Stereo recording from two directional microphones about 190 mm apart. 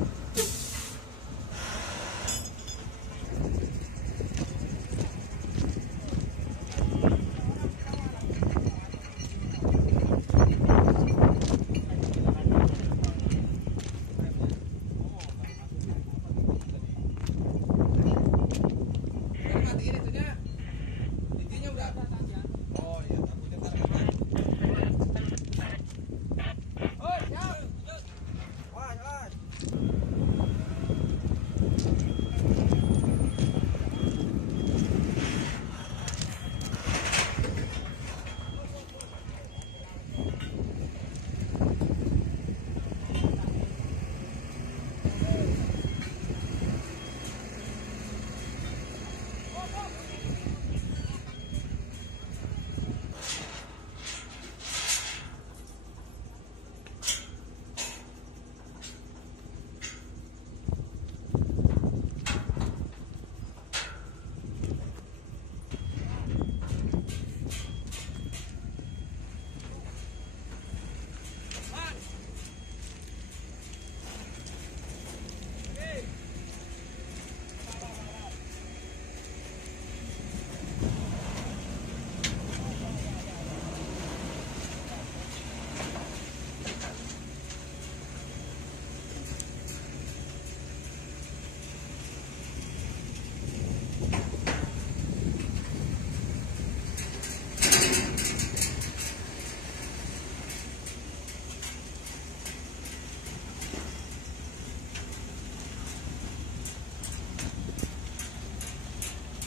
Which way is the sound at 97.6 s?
55° left (ahead or behind).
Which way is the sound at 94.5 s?
50° left (ahead or behind).